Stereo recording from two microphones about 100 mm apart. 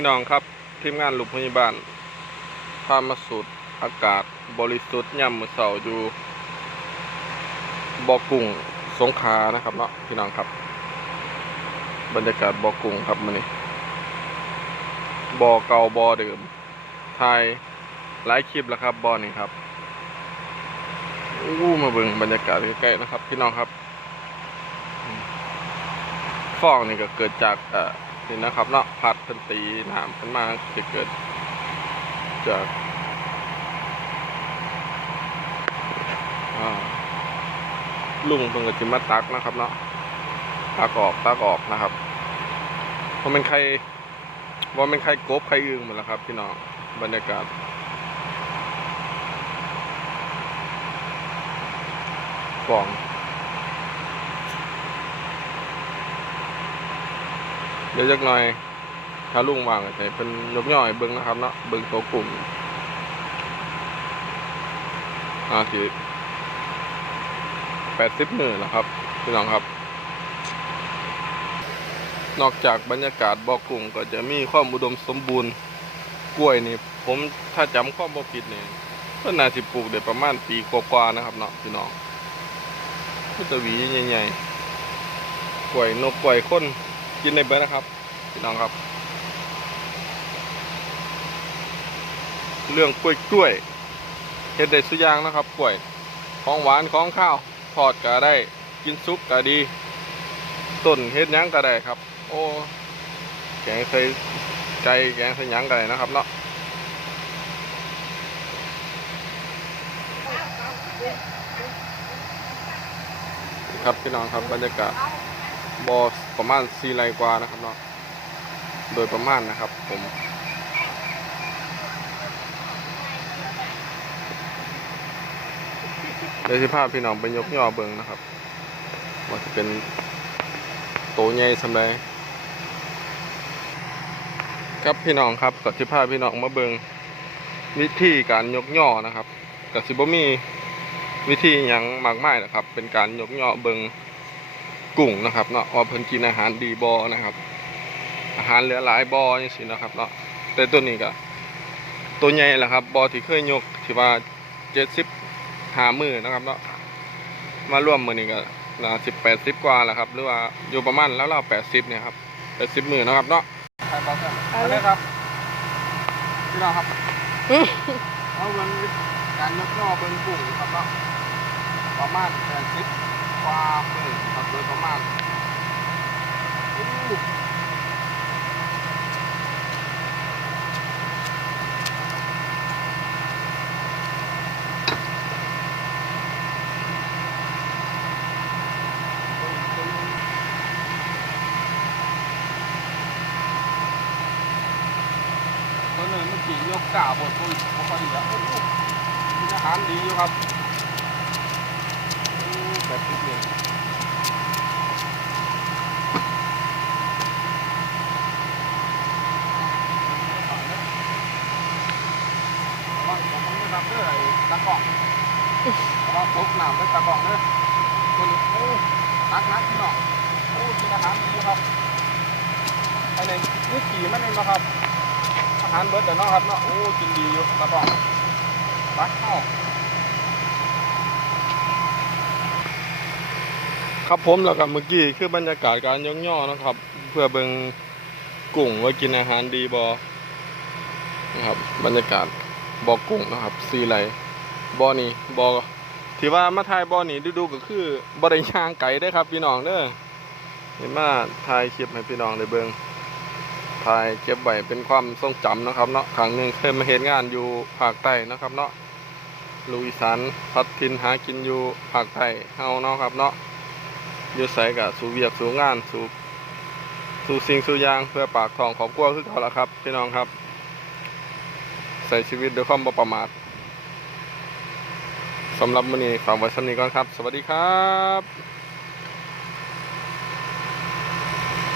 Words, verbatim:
น้องครับทีมงานหลุมพยาบาลพามาสูดอากาศบริสุทธิ์ย่ำมือเสาอยู่บ่อกุ้งสงขลานะครับเนาะพี่น้องครับบรรยากาศบ่อกุ้งครับมื้อนี้บ่อเก่าบ่อเดิมถ่ายหลายคลิปแล้วครับบ่อนี้ครับอู้มาเบิ่งบรรยากาศใกล้ๆนะครับพี่น้องครับฟองนี่ก็เกิดจากเอ่อนี่นะครับเนาะพัดพันตีน้ำขึ้นมาจะเกิดจากลุงเพิ่งก็จะมาตักนะครับเนาะตักออกตักออกนะครับเพราะมันใครว่ามันใครกบใครอึ่งหมดแล้วครับพี่น้องบรรยากาศฟองเดี๋ยวจักหน่อยถ้าลุงวางใส่เป็นยกย่อยเบิ้งนะครับเนาะเบิ้งตัวกลุ่มอาทิตย์แปดสิบหมื่นแล้วครับพี่น้องครับนอกจากบรรยากาศบ่อกุ้งก็จะมีความอุดมสมบูรณ์กล้วยนี่ผมถ้าจำความบ่ผิดเนี่ยก็น่าสิปลูกได้ประมาณปีกว่าๆนะครับเนาะพี่น้องก็จะหวีใหญ่ๆกล้วยนกกล้วยข้นกินในเบิร์นะครับพี่น้องครับเรื่องกล้วยกล้วยเห็ดเด็ดสุยางนะครับกล้วยของหวานของข้าวทอดก็ได้กินซุปก็ดีต้นเห็ดยั้งก็ได้ครับโอ้แกงใส่ไก่แกงใส่ยั้งก็ได้นะครับเนาะครับพี่น้องครับบรรยากาศบ่อประมาณสี่ไร่กว่านะครับเนาะโดยประมาณนะครับผมเดี๋ยวสิพาพี่น้องไปยกย่อเบิ่งนะครับว่าจะเป็นโตใหญ่สำหรับครับพี่น้องครับก็สิพาพี่น้องมาเบิ่งวิธีการยกย่อนะครับก็สิบ่มีวิธีหยังมากมายนะครับเป็นการยกย่อเบิ่งกุ้งนะครับเนาะว่าเพิ่นกินอาหารดีบอนะครับอาหารเหลือหลายบอนี่สินะครับเนาะแต่ตัวนี้ก็ตัวใหญ่แหละครับบอที่เคยยกที่ว่าเจ็ดสิบห้ามือนะครับเนาะมาร่วมมือนี้ก็สิบแปดสิบกว่าแหละครับหรือว่าอยู่ประมาณแล้วเราแปดสิบเนี่ยครับแปดสิบมือนะครับเนาะใช่ครับเอาเลยครับพี่น้องครับเอามันการยกย่อเบิ่งกุ้งครับเนาะประมาณแปดสิบกว่ามือครับโดยประมาณตัวหนึ่งเมื่อกี้ยกกาบนตัวเขาไปเยอะมีอาหารดีอยู่ครับแบบนี้เลยว่าผมไม่ทำเรื่องอะไรตะกองว่าพกน้ำด้วยตะกองด้วยคนโอ้นักนักพี่น้องโอ้กินอาหารดีครับไอ้เนี่ยนี่ขี่มันเองนะครับอาหารเบิร์ดแต่น้องครับเนาะโอ้กินดีอยู่ตะกองรักเข้าครับผมแล้วกับเมื่อกี้คือบรรยากาศการย่องย่อนะครับเพื่อเบิ่งกุ้งว่ากินอาหารดีบอนะครับบรรยากาศบ่อกุ้งนะครับสีไหลบ่อนี้บ่อที่ว่ามาถ่ายบ่อนี้ดูๆก็คือบ่ได้ย่างไก่ได้ครับพี่น้องเด้อเห็นมาถ่ายคลิปให้พี่น้องได้เบิ่งถ่ายเก็บไว้เป็นความทรงจำนะครับเนาะครั้งหนึ่งเคยมาเห็นงานอยู่ภาคใต้นะครับเนาะลูกอีสานพัดทินหากินอยู่ภาคใต้เฮาเนาะครับเนาะอยู่ใส่กับสู่เวียกสู่งานสู่สู่สิ่งสู่ยางเพื่อปากท้องครอบครัวคือเขาละครับพี่น้องครับใส่ชีวิตด้วยความบ่ประมาทสำหรับมื้อนี้ฝากไว้สำนี้ก่อนครับสวัสดีครับ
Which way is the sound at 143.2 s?
10° left (ahead or behind).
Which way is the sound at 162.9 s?
25° left (ahead or behind).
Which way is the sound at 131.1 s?
40° left (ahead or behind).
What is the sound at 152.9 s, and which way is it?
Speech, 50° left (ahead or behind).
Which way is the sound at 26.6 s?
20° left (ahead or behind).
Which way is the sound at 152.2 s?
5° left (ahead or behind).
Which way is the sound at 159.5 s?
30° left (ahead or behind).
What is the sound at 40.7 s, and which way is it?
Speech, 25° left (ahead or behind).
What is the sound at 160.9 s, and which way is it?
Speech, 50° left (ahead or behind).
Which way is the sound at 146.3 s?
30° left (ahead or behind).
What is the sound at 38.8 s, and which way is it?
Speech, 25° left (ahead or behind).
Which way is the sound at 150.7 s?
10° left (ahead or behind).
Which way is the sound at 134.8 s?
45° left (ahead or behind).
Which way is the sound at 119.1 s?
30° left (ahead or behind).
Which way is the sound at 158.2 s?
75° left (ahead or behind).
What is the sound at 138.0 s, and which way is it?
Speech, 25° left (ahead or behind).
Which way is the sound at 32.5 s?
35° left (ahead or behind).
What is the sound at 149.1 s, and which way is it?
Speech, 15° right (ahead or behind).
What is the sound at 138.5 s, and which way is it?
Speech, 15° left (ahead or behind).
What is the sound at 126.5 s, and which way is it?
Speech, 25° left (ahead or behind).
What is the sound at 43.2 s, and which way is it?
Speech, 30° left (ahead or behind).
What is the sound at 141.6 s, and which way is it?
Speech, 25° left (ahead or behind).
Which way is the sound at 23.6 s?
30° left (ahead or behind).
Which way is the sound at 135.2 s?
25° left (ahead or behind).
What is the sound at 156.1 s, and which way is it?
Speech, 45° left (ahead or behind).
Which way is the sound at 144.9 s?
10° left (ahead or behind).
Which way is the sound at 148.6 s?
30° left (ahead or behind).